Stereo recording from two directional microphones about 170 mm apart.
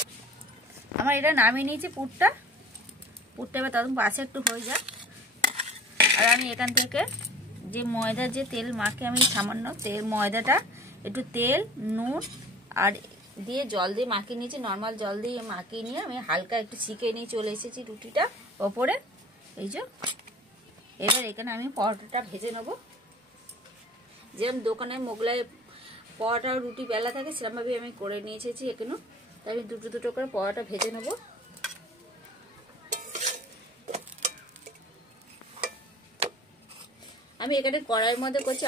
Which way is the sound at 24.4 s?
35° right (ahead or behind).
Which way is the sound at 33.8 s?
45° right (ahead or behind).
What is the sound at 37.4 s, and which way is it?
A woman's voice, 25° left (ahead or behind).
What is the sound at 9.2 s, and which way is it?
Speech, 20° right (ahead or behind).